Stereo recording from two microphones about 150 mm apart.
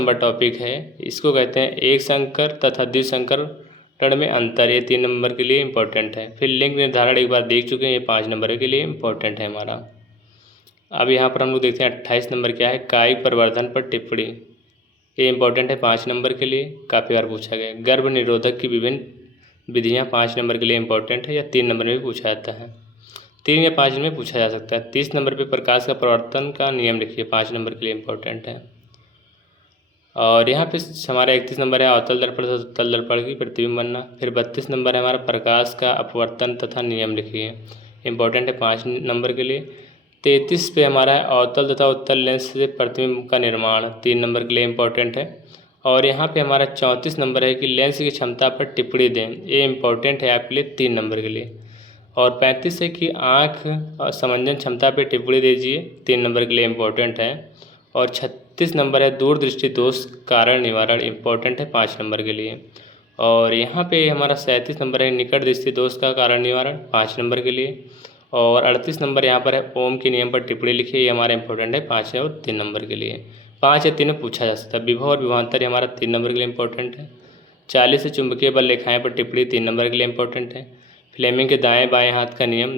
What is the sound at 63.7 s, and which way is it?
Speech, 40° left (ahead or behind).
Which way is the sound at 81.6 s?
30° left (ahead or behind).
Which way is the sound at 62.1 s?
35° left (ahead or behind).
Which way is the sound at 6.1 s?
30° left (ahead or behind).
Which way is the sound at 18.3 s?
30° left (ahead or behind).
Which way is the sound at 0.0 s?
40° left (ahead or behind).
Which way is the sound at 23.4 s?
40° left (ahead or behind).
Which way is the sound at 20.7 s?
35° left (ahead or behind).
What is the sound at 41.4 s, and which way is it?
A man's voice, 35° left (ahead or behind).